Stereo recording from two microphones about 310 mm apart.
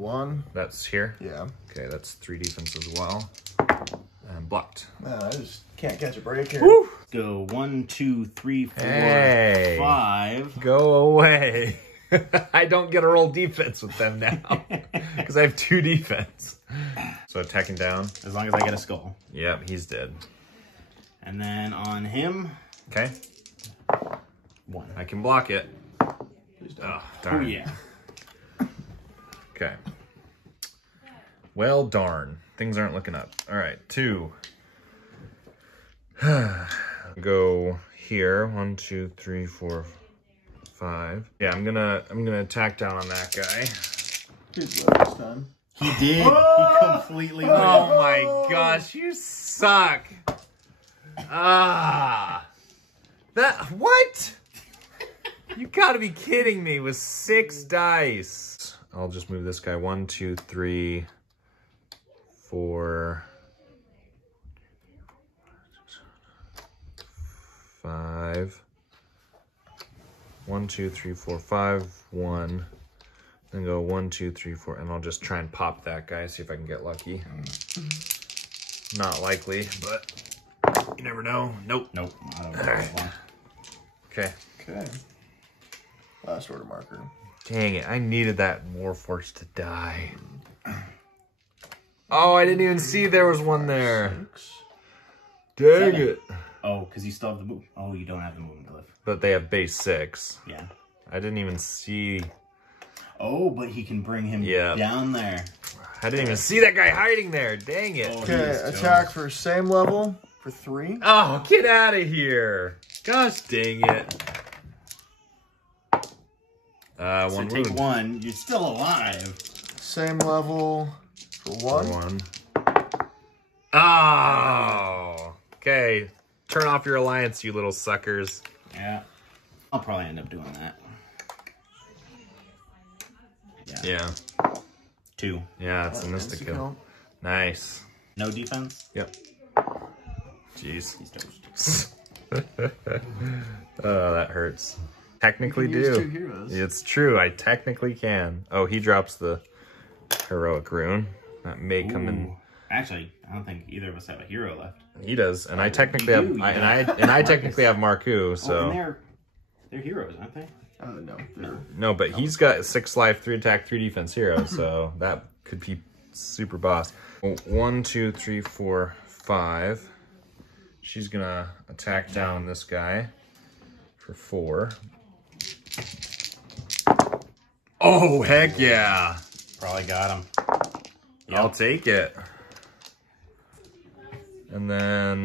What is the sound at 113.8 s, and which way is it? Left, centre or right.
Typing, centre.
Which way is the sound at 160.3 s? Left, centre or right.
Centre.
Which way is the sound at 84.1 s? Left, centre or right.
Centre.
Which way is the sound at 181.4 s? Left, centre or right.
Centre.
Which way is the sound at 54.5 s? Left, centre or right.
Centre.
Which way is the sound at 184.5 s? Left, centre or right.
Centre.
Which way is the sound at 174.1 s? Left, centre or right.
Centre.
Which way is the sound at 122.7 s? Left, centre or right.
Centre.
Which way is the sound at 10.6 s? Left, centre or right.
Centre.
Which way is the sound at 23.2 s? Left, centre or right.
Centre.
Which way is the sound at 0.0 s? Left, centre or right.
Centre.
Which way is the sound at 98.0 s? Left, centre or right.
Right.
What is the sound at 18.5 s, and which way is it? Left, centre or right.
A man's voice, centre.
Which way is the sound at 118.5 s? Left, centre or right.
Right.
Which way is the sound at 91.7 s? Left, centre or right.
Centre.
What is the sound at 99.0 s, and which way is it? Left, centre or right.
Speech, centre.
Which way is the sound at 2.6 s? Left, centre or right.
Right.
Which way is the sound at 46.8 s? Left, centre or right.
Centre.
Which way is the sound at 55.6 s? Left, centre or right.
Centre.